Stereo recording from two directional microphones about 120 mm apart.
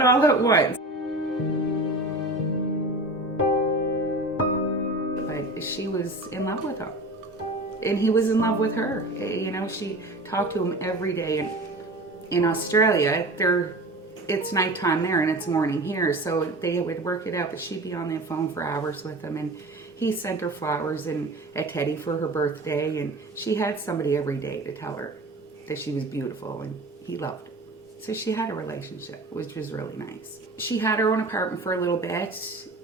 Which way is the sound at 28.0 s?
25° left (ahead or behind).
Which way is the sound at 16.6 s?
25° left (ahead or behind).